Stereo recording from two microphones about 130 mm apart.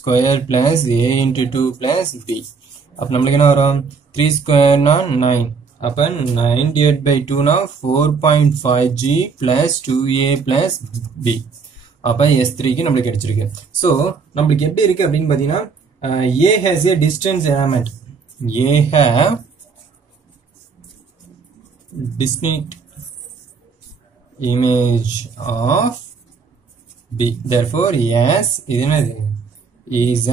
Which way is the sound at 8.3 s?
50° left (ahead or behind).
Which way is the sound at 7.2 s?
55° left (ahead or behind).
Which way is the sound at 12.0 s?
50° left (ahead or behind).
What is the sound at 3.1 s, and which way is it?
Speech, 45° left (ahead or behind).